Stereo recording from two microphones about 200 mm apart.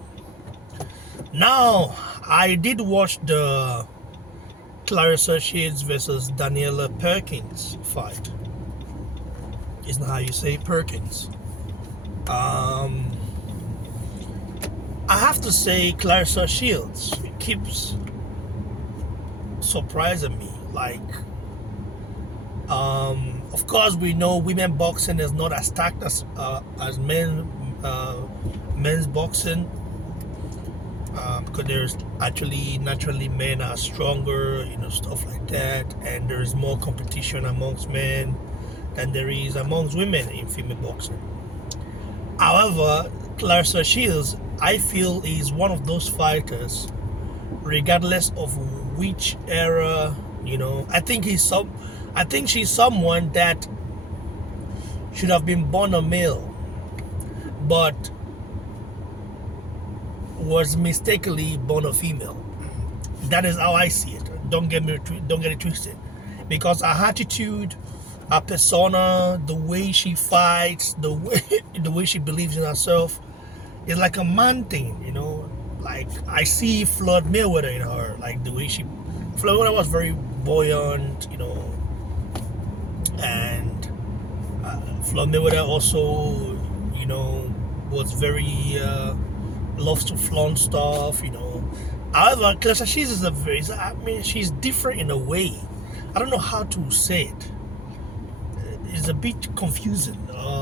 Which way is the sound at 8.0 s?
30° right (ahead or behind).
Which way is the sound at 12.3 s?
30° right (ahead or behind).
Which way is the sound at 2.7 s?
35° right (ahead or behind).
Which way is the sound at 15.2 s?
25° right (ahead or behind).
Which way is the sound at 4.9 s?
30° right (ahead or behind).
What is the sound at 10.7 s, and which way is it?
Speech, 30° right (ahead or behind).